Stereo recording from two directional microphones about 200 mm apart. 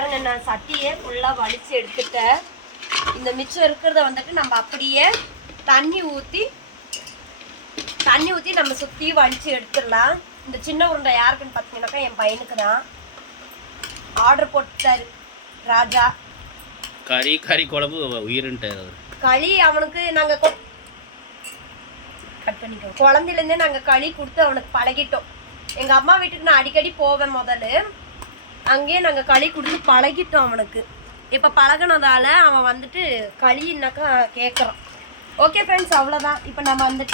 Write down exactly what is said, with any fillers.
நான் சட்டியை ஃபுல்லாக வலிச்சு எடுத்துட்டேன். இந்த மிச்சம் இருக்கிறத வந்துட்டு நம்ம அப்படியே தண்ணி ஊற்றி தண்ணி ஊற்றி நம்ம சுற்றி வலிச்சு எடுத்துடலாம். இந்த சின்ன உருண்டை யாருக்குன்னு பார்த்தீங்கன்னாக்கா என் பையனுக்கு தான் ஆர்டர் போட்டாரு. ராஜா கறி கறி குழம்பு உயிரின்ட்டார். களி அவனுக்கு நாங்கள் கட் பண்ணிட்டோம். குழந்தையிலேருந்தே நாங்கள் களி கொடுத்து அவனுக்கு பழகிட்டோம். எங்கள் அம்மா வீட்டுக்கு நான் அடிக்கடி போவேன். முதல்ல அங்கேயே நாங்கள் களி கொடுத்து பழகிட்டோம் அவனுக்கு. இப்போ பழகினதால அவன் வந்துட்டு களின்னாக்கா கேட்குறான். ஓகே ஃப்ரெண்ட்ஸ், அவ்வளோதான். இப்போ நம்ம வந்துட்டு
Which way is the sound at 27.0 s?
50° right (ahead or behind).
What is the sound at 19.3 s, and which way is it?
Speech, 55° right (ahead or behind).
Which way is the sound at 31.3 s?
70° right (ahead or behind).